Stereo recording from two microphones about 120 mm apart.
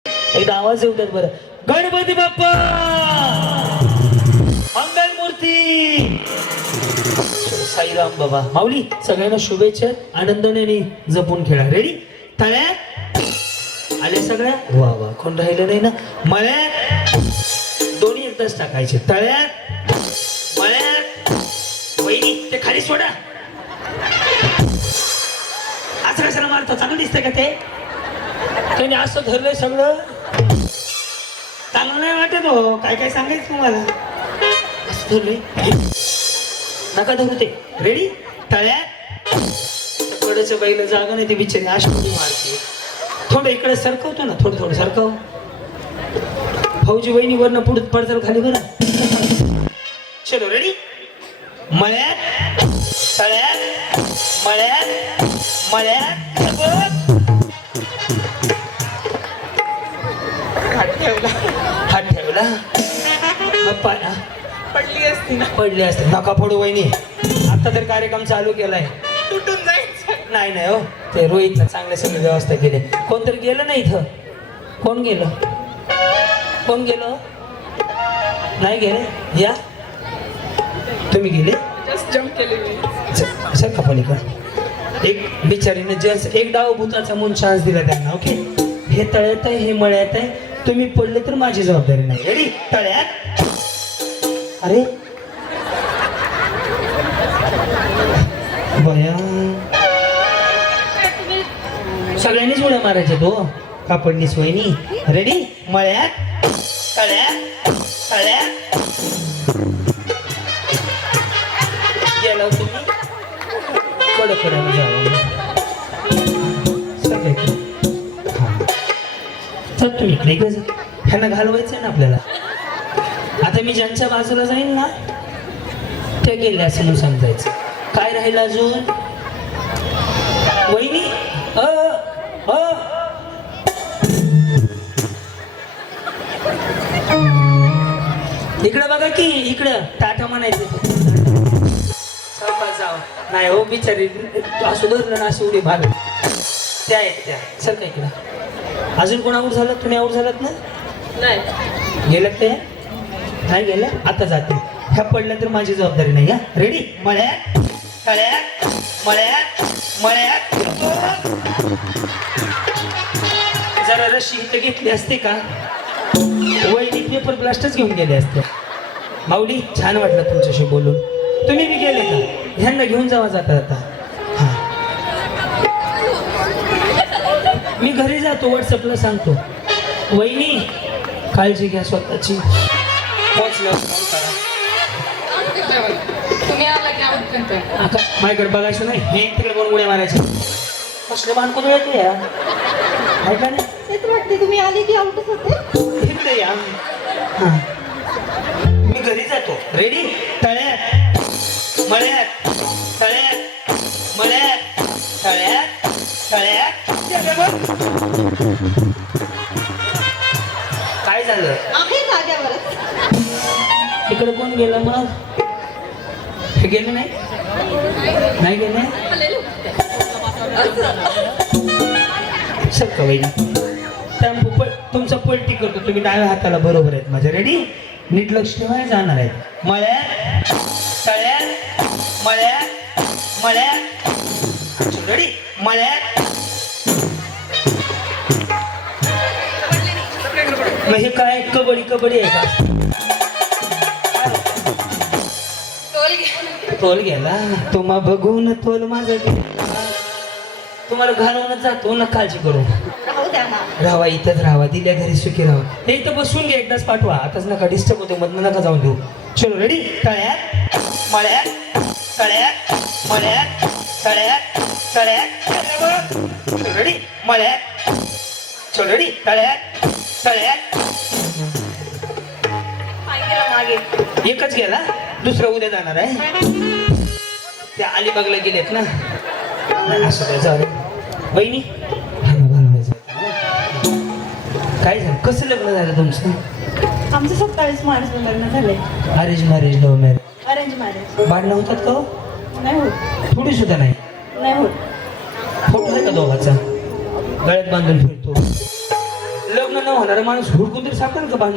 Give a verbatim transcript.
एकदा आवाज येऊ द्यात बरं. गणपती बाप्पा मंगलमूर्ती साईराम बाबा. माऊली सगळ्यांना शुभेच्छा. आनंदाने जपून खेळा. रेडी? तळ्यात आले सगळ्या. वा वा कोण राहिलं नाही ना. मळ्यात दोन्ही एकदाच टाकायचे. तळ्यात मळ्यात. वहिनी ते खाली सोडा. असं कशाला मारतो? चांगलं दिसतंय का ते? त्याने असं धरलंय सगळं. चांगलं नाही वाटत हो. काय काय सांगायचं तुम्हाला? असं धरलंय नका धरू ते. रेडी? तळ्यात कडच्या बाईला जागा नाही. ते बिचारी आशुडी मारते. थोडं इकडे सरकवतो ना. थोडं थोडं सरकव. फौजी वहिनी वरनं पुढे पडचाल खाली बरं. चलो रेडी? मळ्यात तळ्यात मळ्यात मळ्यात. हात ठेवला. हात ठेवला. पाय पडली असती ना. पडली असते. नका पडू वहिनी. आता तर कार्यक्रम चालू केलाय. तुटून जायचं नाही. नाही हो ते रोहितला चांगले सगळी व्यवस्था केली. कोणतरी गेलं नाही इथं. कोण गेलं? कोण गेलं? नाही गेले. या तुम्ही गेले. जम्प केले सर का पलीकडे. एक बिचारीने जस्ट एक डाव भूताचा म्हणून चान्स दिला त्यांना. ओके हे तळ्यात आहे हे मळ्यात आहे. तुम्ही पडले तर माझी जबाबदारी नाही. रेडी? तळ्यात. अरे बया सगळ्यांनीच उड्या मारायच्या तो. कापडनीस वहिनी. रेडी? मळ्यात तळ्यात तळ्यात. गेला तुम्ही कडकडा जावं सगळे. चल तुम्ही इकडे इकडे जा. ह्यांना घालवायचं ना आपल्याला. आता मी ज्यांच्या बाजूला जाईल ना ते गेले असं म्हणून समजायचं. काय राहिलं अजून? वहिनी अ अ इकडं बघा की. इकडं टाटा म्हणायचं. जाव नाही हो बिचारी असं धरलं ना अशी उडी मारली. त्या आहेत त्या. सर काय इकडं. अजून कोण आऊट झालं? तुम्ही आऊट झालात ना? नाही गेलं ते नाही गेलं. आता जाते. ह्या पडल्या तर माझी जबाबदारी नाही. हा रेडी? मळ्यात तळ्यात मळ्यात मळ्यात. जरा रशी इथं घेतली असते का वहिनी पेपर ब्लास्टच घेऊन गेले असते. माऊली छान वाटलं तुमच्याशी बोलून. तुम्ही बी गेले का? ह्यांना घेऊन जावा जाता जाता. हा मी घरी जातो, व्हॉट्सअपला सांगतो. वहिनी काळजी घ्या स्वतःची. तुम्ही आला की आता माझ्याकडे बघायचं नाही, हे तिकडे बोल उड्या मारायच्या. कसले बांधकुदळ येतो या आहे का नाही? तेच वाटते तुम्ही आले की आउटच होते. इकडे या. हा मी घरी जातो. रेडी? तळ्यात मळ्यात तळ्यात मळ्यात तळ्यात तळ्यात. काय झालं? आहे जाग्यावरच. इकडे कोण गेलं मग? हे गेले नाही? नाही गेले? सर का वहिनी तुमचा पलटी करतो. तुम्ही डाव्या हाताला बरोबर आहेत माझ्या. रेडी? नीट लक्ष ठेवायला जाणार आहेत. मळ्यात तळ्यात मळ्यात मळ्यात. रेडी? मळ्यात. मग हे काय कबड्डी कबड्डी आहे का? तोल गेला तुम्हा बघून तोल माझा तुम्हाला घालवूनच जातो. ना काळजी करू. राहावा इथंच राहावा. दिल्या घरी सुखी राहावा. हे इथं बसून घ्या. एकदाच पाठवा. आताच नका डिस्टर्ब होते. मधनं नका जाऊन देऊ. चलो रेडी? तळ्यात मळ्यात तळ्यात मळ्यात तळ्यात तळ्यात. रेडी? मळ्यात. चलो रेडी? तळ्यात तळ्यात. मागे एकच गेला, दुसरं उद्या जाणार आहे. ते अलिबागला गेलेत ना. असं काय झालं बहिणी? काय झालं? कसं लग्न झालं तुमचं? आमचं सत्तावीस मार्च लग्न झालंय. Arrange marriage? Love marriage? Arrange marriage. भांडणं होतात का? नाही होत. थोडी सुद्धा नाही? नाही होत. फोटो आहे का दोघाचा? गळ्यात बांधून फिरतो. लग्न न होणारा माणूस हुडकून तरी सांगतात का?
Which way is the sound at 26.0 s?
35° left (ahead or behind).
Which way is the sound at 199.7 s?
35° left (ahead or behind).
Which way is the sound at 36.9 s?
35° left (ahead or behind).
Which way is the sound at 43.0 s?
35° left (ahead or behind).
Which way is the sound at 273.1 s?
30° left (ahead or behind).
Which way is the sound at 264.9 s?
30° left (ahead or behind).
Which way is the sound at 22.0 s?
35° left (ahead or behind).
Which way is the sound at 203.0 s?
35° left (ahead or behind).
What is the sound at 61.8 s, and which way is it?
Music, 30° left (ahead or behind).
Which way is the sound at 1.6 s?
35° left (ahead or behind).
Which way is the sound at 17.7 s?
30° left (ahead or behind).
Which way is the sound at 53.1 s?
30° left (ahead or behind).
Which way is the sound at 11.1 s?
35° left (ahead or behind).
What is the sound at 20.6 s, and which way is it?
Music, 35° left (ahead or behind).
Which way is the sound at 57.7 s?
30° left (ahead or behind).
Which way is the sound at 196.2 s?
30° left (ahead or behind).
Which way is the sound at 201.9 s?
35° left (ahead or behind).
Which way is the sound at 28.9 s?
35° left (ahead or behind).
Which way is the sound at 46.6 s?
35° left (ahead or behind).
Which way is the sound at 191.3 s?
35° left (ahead or behind).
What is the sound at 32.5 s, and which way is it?
A woman's voice, 35° left (ahead or behind).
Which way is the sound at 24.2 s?
30° left (ahead or behind).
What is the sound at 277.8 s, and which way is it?
Speech, 30° left (ahead or behind).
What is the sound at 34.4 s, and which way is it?
Music, 35° left (ahead or behind).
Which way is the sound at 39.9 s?
35° left (ahead or behind).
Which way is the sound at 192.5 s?
40° left (ahead or behind).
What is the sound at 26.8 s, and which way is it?
A woman's voice, 35° left (ahead or behind).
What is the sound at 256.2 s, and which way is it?
Speech, 30° left (ahead or behind).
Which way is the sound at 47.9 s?
35° left (ahead or behind).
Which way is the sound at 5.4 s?
30° left (ahead or behind).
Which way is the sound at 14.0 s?
30° left (ahead or behind).